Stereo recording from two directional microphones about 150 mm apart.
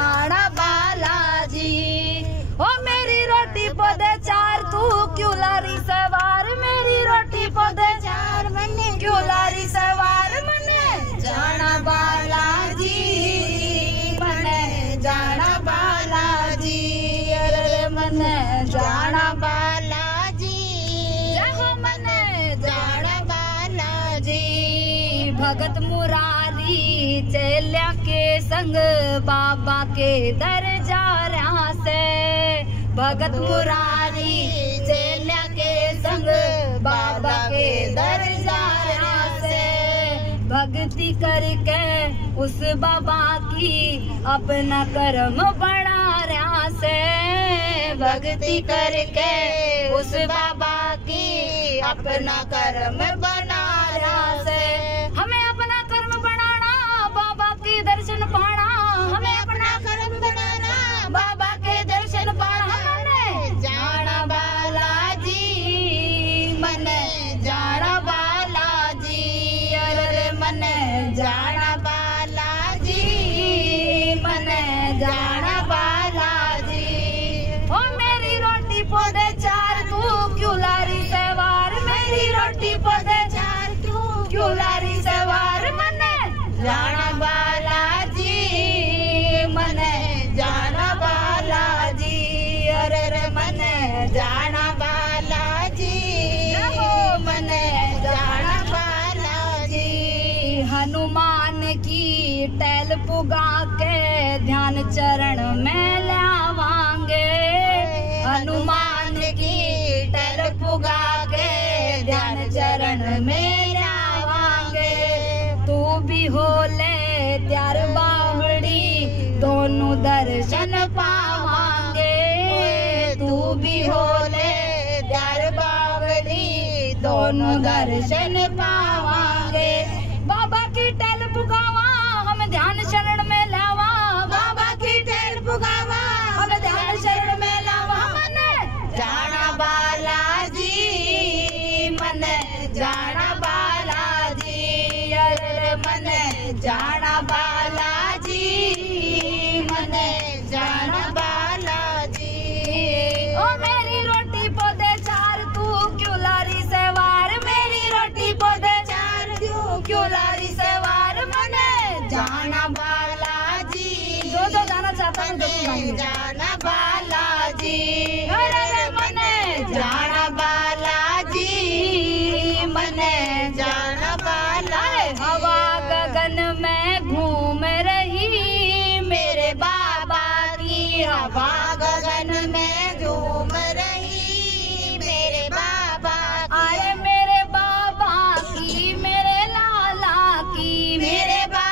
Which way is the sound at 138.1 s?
15° left (ahead or behind).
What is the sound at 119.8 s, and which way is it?
Music, 15° left (ahead or behind).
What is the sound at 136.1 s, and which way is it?
Vehicle, 15° left (ahead or behind).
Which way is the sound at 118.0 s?
25° left (ahead or behind).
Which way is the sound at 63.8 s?
15° left (ahead or behind).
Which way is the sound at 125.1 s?
15° left (ahead or behind).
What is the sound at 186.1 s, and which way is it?
Child singing, 15° left (ahead or behind).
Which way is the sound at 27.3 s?
5° left (ahead or behind).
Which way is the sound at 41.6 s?
20° left (ahead or behind).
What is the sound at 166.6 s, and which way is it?
Child singing, 15° left (ahead or behind).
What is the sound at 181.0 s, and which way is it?
Mantra, 10° left (ahead or behind).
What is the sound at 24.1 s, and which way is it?
Music, 20° left (ahead or behind).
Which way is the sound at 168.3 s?
5° left (ahead or behind).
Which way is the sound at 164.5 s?
15° left (ahead or behind).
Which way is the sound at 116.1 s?
10° left (ahead or behind).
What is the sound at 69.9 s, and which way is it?
Chant, 25° left (ahead or behind).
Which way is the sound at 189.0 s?
25° left (ahead or behind).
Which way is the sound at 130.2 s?
25° left (ahead or behind).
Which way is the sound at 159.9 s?
15° left (ahead or behind).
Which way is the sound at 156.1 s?
20° left (ahead or behind).